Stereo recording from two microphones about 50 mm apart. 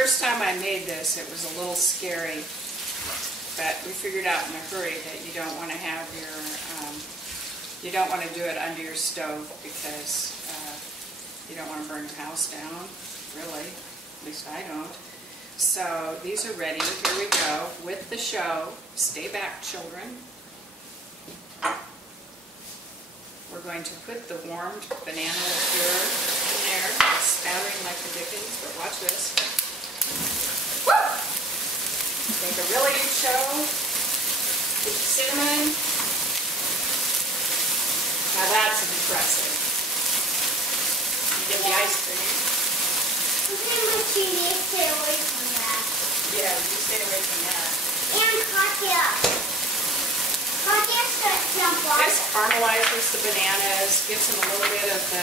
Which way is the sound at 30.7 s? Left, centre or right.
Centre.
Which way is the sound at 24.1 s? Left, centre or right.
Centre.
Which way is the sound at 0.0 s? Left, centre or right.
Centre.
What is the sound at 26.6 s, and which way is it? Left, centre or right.
Stir, centre.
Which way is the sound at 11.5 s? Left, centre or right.
Centre.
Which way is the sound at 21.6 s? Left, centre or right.
Centre.